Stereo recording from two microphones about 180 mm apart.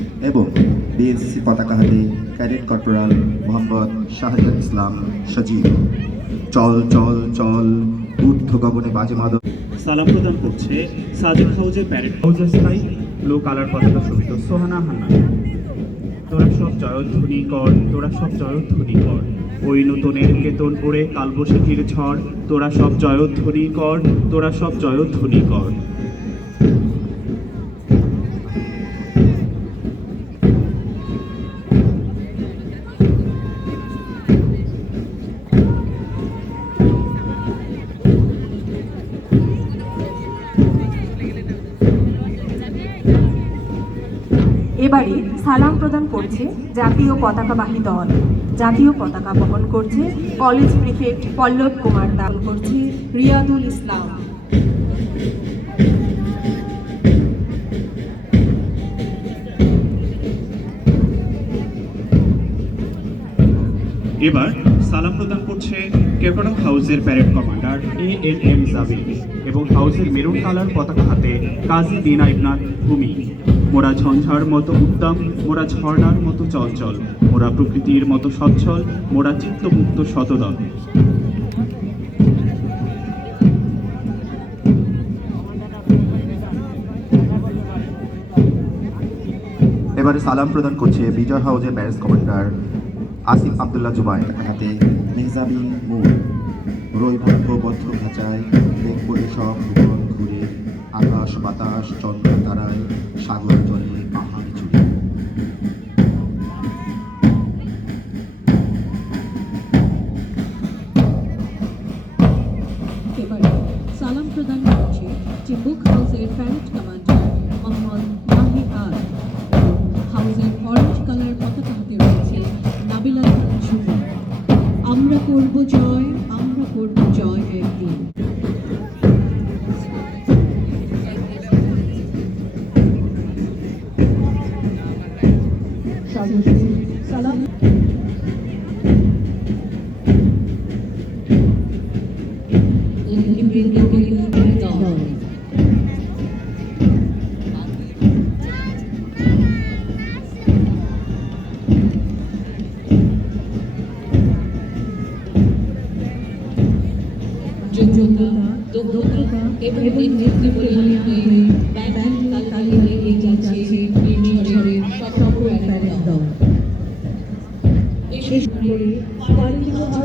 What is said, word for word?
এবং বিএনসিসি পতাকা হাতে ক্যাডেট কর্পোরাল মোহাম্মদ শাহজাহান ইসলাম সজীব। চল চল চল ঊর্ধ্ব গগনে বাজে মাদক। সালাম প্রদান করছে সাজেক হাউজে প্যারেড হাউজের স্থায়ী লো কালার পতাকা শোভিত সোহানা হান্না। তোরা সব জয়ধ্বনি কর, তোরা সব জয়ধ্বনি কর, ওই নূতনের কেতন পড়ে কালবৈশাখীর ঝড়। তোরা সব জয়ধ্বনি কর, তোরা সব জয়ধ্বনি কর। এবারে সালাম প্রদান করছে জাতীয় পতাকাবাহী দল। জাতীয় পতাকা বহন করছে কলেজ প্রিফেক্ট পল্লব কুমার দান করছে রিয়াদুল ইসলাম। এবার সালাম প্রদান করছে কেকড়ক হাউসের parade commander A N M জাবির এবং হাউসের মেরুন কালার পতাকা হাতে কাজী বিনা ইবনাথ ভূমি। মোরা ঝঞ্ঝার মতো উদ্দাম, মোরা ঝর্ণার মতো চঞ্চল, মোরা প্রকৃতির মতো সচ্ছল, মোরা চিত্তমুক্ত শতদল। এবারে সালাম প্রদান করছে বিজয় হাউজের ব্যারেজ কমান্ডার আসিফ আবদুল্লাহ জুবাই হাতে মেহজাবি মূল। রৈবদ্ধ বদ্ধ খাঁচায় দেখবো এসব ভুবন ঘুরে, আকাশ বাতাস চন্দ্র তারায় সাগর জলে পাহাড় জুড়ে। এবারে সালাম প্রদান করছে চিম্বুক হাউসের প্যারেড কমান্ডার মোহাম্মদ মাহির আল এবং হাউসের অরেঞ্জ কালার পতাকা হাতে রয়েছে নাবিলা শুভা। আমরা করব জয়, আমরা করব জয় একদিন। সালাম যোগ্যতা, দক্ষতা এবং নেতৃত্বশীল ব্যান্ড তালে এগিয়ে যাচ্ছে নির্ঝরের সকল প্যারেড দল।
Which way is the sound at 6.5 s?
15° right (ahead or behind).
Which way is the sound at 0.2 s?
40° right (ahead or behind).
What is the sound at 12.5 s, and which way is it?
Music, 10° right (ahead or behind).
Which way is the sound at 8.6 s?
20° right (ahead or behind).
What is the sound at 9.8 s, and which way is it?
A man's voice, 40° right (ahead or behind).